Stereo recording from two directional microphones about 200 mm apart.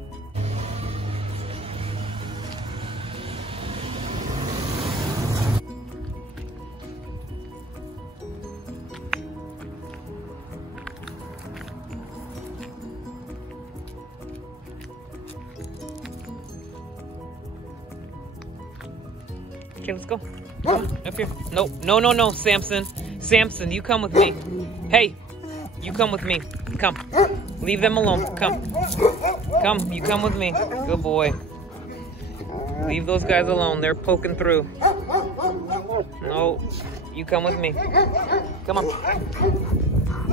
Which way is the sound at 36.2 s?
10° left (ahead or behind).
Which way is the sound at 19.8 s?
10° left (ahead or behind).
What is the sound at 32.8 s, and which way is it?
Speech, 5° left (ahead or behind).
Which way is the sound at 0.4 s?
30° right (ahead or behind).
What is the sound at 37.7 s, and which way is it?
Speech, 55° left (ahead or behind).